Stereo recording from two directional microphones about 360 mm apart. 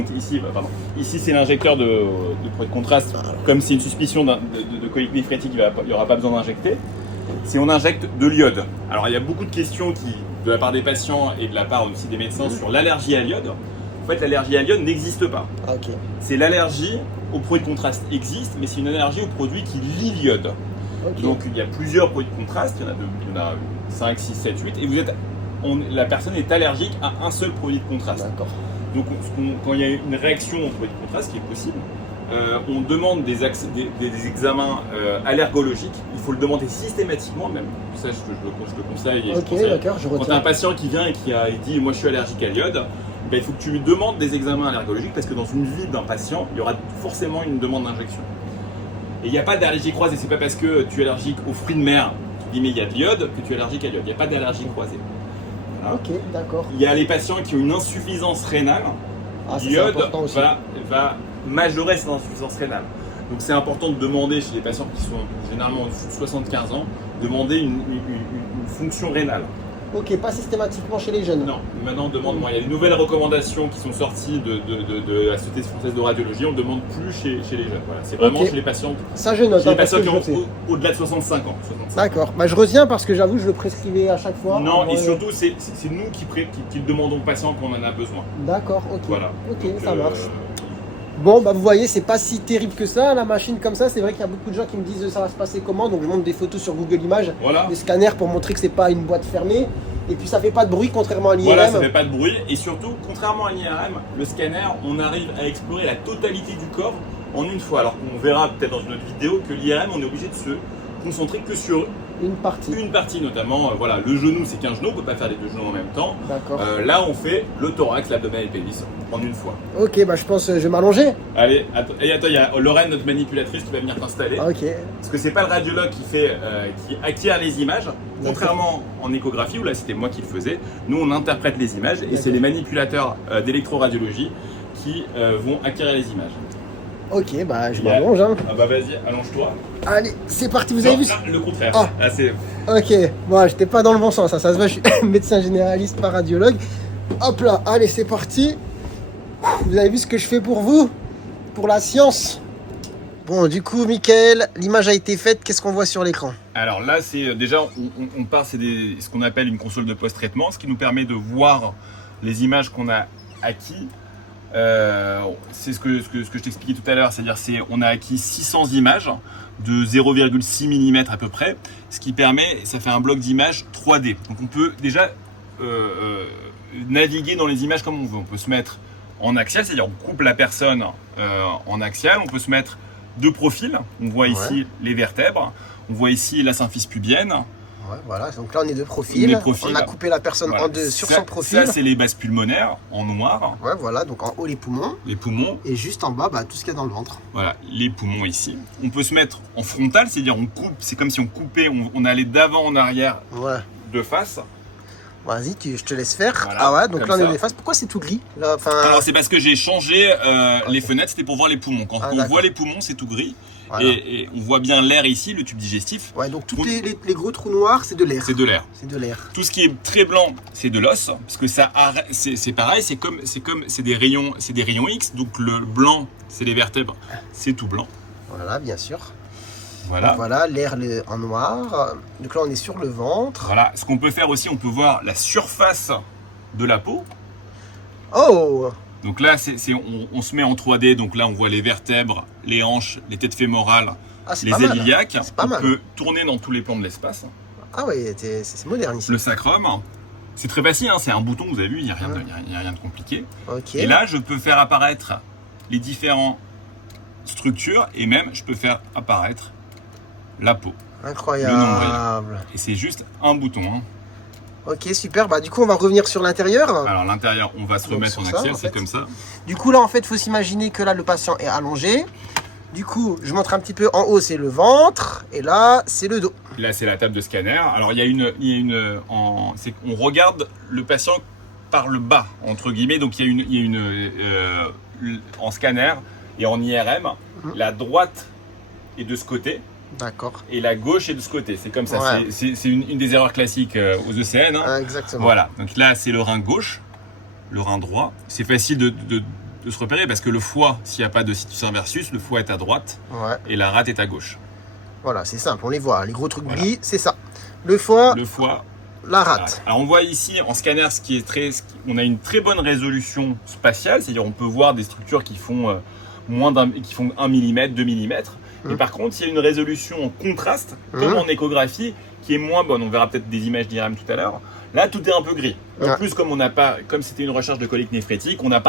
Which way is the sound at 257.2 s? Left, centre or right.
Right.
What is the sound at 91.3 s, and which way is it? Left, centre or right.
Speech, centre.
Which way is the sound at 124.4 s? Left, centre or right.
Centre.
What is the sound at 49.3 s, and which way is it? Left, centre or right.
A man's voice, centre.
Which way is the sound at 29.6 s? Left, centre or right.
Left.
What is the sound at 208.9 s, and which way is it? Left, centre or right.
A man's voice, right.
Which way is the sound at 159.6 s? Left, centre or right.
Right.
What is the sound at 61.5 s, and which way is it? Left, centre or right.
A man's voice, centre.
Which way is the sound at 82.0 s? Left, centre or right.
Centre.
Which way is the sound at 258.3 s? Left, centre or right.
Right.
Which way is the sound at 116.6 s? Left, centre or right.
Centre.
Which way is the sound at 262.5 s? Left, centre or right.
Right.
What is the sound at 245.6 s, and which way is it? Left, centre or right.
Speech, right.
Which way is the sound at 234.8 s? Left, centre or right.
Right.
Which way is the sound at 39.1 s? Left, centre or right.
Centre.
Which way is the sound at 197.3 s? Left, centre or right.
Centre.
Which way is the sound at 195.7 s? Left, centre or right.
Centre.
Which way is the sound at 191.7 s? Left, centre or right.
Right.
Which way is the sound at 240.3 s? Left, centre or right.
Right.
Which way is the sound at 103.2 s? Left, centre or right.
Centre.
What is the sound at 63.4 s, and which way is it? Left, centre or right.
A man's voice, centre.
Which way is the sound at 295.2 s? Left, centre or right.
Right.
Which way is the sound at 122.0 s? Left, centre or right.
Centre.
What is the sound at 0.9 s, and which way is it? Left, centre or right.
A man's voice, left.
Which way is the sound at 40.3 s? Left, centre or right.
Centre.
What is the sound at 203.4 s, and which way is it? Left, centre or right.
Speech, centre.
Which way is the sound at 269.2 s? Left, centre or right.
Centre.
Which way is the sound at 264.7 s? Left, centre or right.
Centre.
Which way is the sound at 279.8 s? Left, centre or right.
Right.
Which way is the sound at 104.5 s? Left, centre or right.
Centre.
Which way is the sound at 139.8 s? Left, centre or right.
Centre.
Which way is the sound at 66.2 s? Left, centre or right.
Centre.